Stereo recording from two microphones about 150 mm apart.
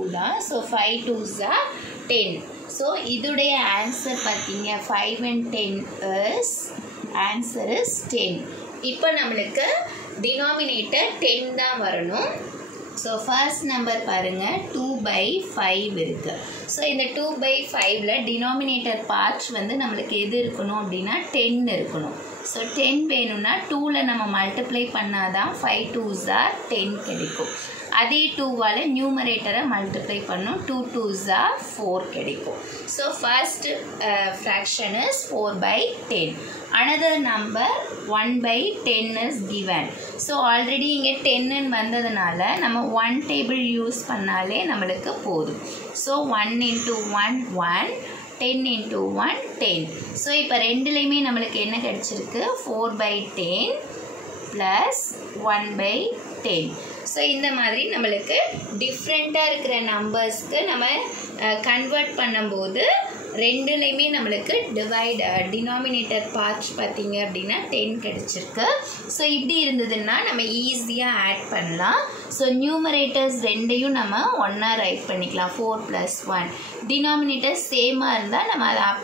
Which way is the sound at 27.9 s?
15° right (ahead or behind).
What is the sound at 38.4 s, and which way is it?
A woman's voice, 15° right (ahead or behind).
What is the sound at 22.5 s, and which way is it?
A woman's voice, 15° right (ahead or behind).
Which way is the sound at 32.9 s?
70° right (ahead or behind).